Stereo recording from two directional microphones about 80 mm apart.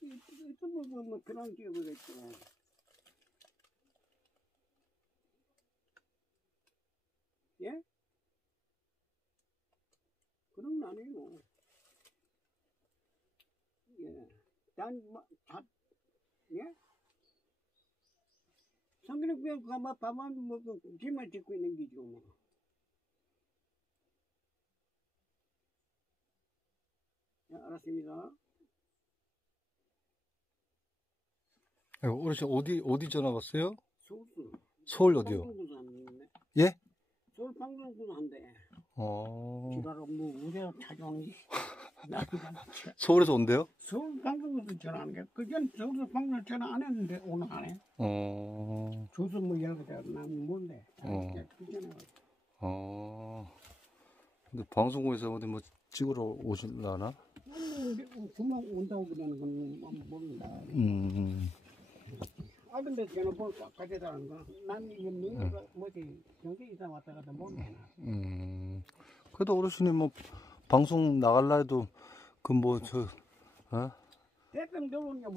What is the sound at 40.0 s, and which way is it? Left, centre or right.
Speech, centre.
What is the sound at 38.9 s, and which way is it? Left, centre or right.
Speech, left.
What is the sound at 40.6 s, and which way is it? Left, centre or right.
Speech, left.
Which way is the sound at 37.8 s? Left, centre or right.
Left.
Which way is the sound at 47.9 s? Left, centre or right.
Centre.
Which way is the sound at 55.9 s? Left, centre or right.
Left.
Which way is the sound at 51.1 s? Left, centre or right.
Centre.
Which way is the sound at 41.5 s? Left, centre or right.
Centre.